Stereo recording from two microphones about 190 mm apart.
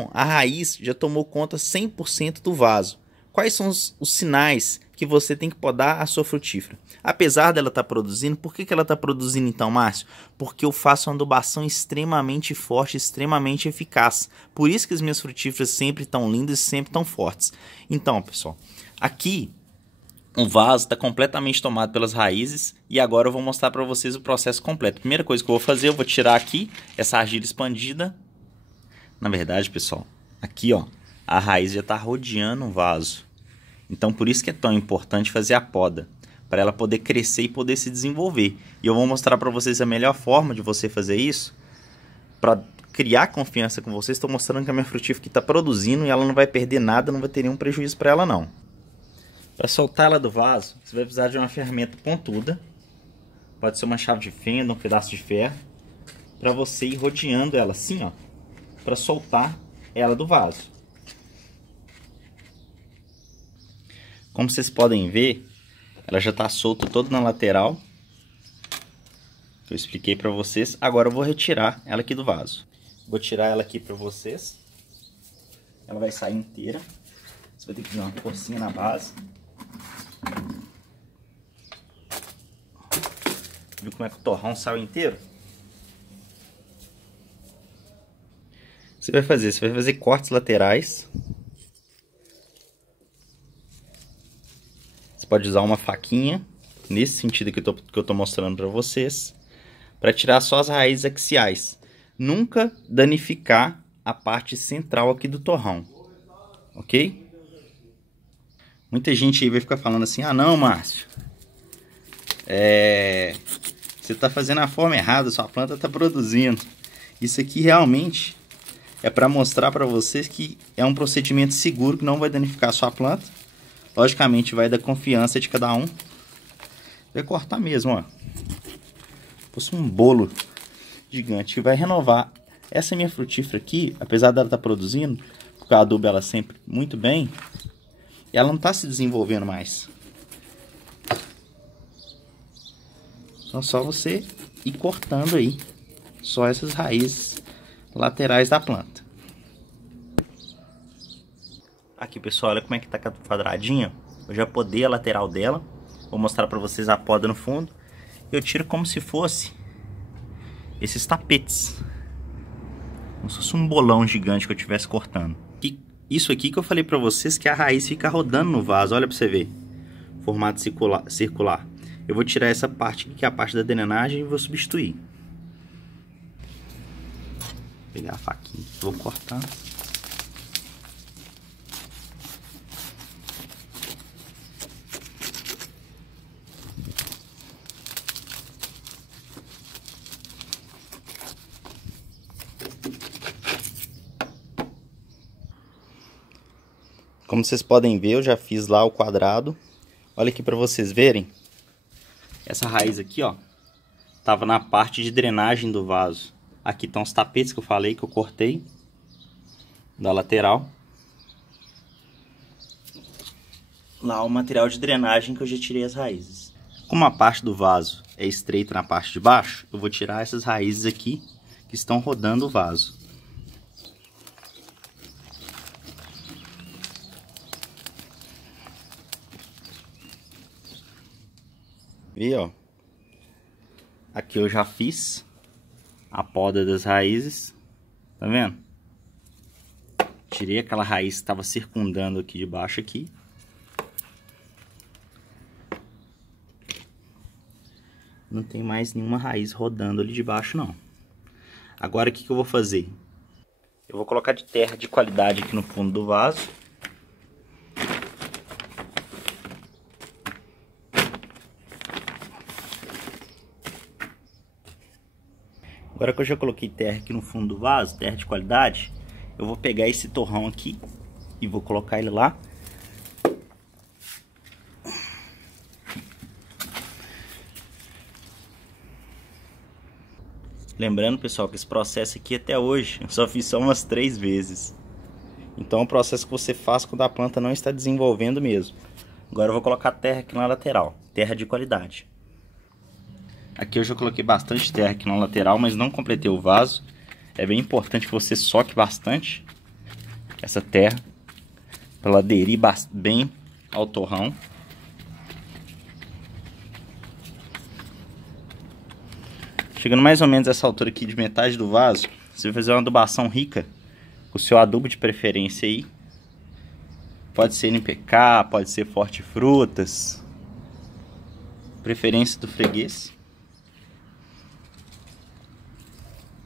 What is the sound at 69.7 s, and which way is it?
Speech, centre (ahead or behind).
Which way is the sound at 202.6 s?
5° left (ahead or behind).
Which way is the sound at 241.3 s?
Centre (ahead or behind).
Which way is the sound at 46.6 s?
5° left (ahead or behind).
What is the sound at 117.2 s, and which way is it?
Speech, 15° left (ahead or behind).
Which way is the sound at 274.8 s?
15° left (ahead or behind).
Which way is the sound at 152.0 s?
Centre (ahead or behind).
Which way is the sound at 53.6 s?
55° left (ahead or behind).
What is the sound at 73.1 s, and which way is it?
Speech, 40° right (ahead or behind).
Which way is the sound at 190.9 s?
5° right (ahead or behind).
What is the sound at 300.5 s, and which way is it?
Speech, 5° left (ahead or behind).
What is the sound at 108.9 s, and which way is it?
Speech, 10° left (ahead or behind).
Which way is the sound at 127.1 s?
20° left (ahead or behind).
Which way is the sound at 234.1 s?
10° left (ahead or behind).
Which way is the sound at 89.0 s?
10° left (ahead or behind).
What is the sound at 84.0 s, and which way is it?
Speech, centre (ahead or behind).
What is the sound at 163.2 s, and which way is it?
Speech, 5° right (ahead or behind).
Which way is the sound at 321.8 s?
10° left (ahead or behind).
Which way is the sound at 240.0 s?
15° left (ahead or behind).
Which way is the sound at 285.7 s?
Centre (ahead or behind).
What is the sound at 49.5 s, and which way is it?
Speech, 45° left (ahead or behind).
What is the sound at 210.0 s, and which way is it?
Speech, centre (ahead or behind).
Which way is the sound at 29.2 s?
5° left (ahead or behind).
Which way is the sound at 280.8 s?
5° left (ahead or behind).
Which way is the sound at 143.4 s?
5° left (ahead or behind).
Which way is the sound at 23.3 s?
5° left (ahead or behind).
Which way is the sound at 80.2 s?
Centre (ahead or behind).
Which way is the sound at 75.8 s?
20° left (ahead or behind).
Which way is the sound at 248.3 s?
20° left (ahead or behind).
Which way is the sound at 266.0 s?
10° left (ahead or behind).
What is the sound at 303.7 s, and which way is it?
Speech, 5° left (ahead or behind).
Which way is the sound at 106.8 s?
10° left (ahead or behind).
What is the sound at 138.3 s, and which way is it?
Speech, 25° left (ahead or behind).